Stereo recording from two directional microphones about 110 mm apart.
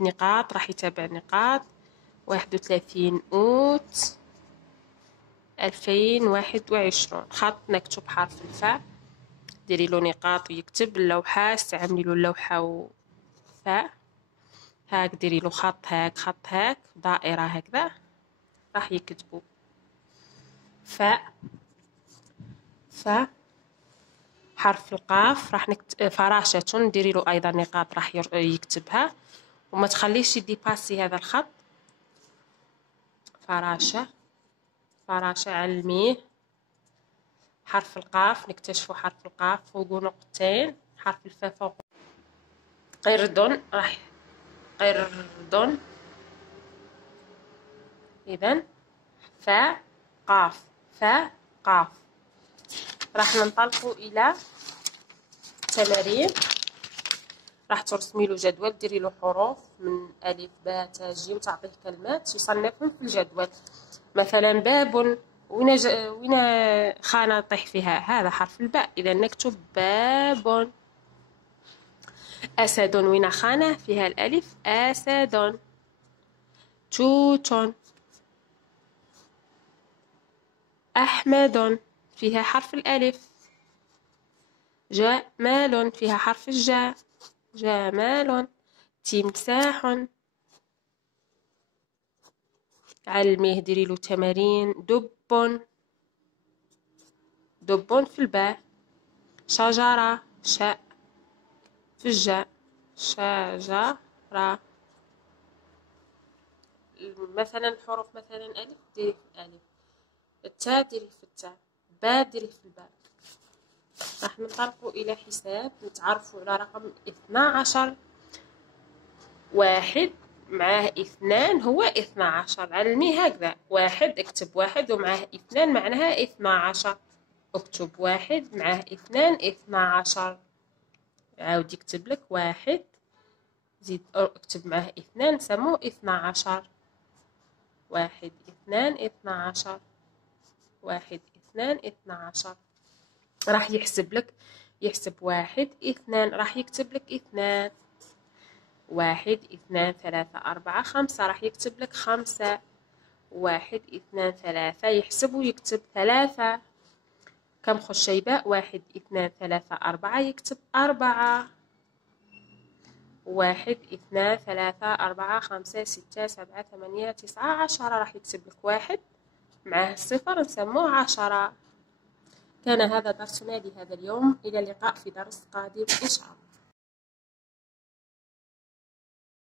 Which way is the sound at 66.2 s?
30° left (ahead or behind).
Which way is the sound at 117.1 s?
25° left (ahead or behind).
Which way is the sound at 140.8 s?
35° left (ahead or behind).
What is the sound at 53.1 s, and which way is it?
A woman's voice, 25° left (ahead or behind).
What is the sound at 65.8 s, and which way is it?
Speech, 10° left (ahead or behind).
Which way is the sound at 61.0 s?
30° left (ahead or behind).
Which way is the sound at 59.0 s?
30° left (ahead or behind).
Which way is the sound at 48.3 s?
35° left (ahead or behind).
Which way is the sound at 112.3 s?
10° left (ahead or behind).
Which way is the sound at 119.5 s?
20° left (ahead or behind).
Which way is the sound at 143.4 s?
20° left (ahead or behind).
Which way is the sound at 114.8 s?
15° left (ahead or behind).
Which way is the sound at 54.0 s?
15° left (ahead or behind).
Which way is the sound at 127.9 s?
35° left (ahead or behind).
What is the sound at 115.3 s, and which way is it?
A woman's voice, 45° left (ahead or behind).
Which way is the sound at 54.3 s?
30° left (ahead or behind).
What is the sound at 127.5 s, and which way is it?
Speech, 15° left (ahead or behind).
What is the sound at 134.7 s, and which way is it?
A woman's voice, 35° left (ahead or behind).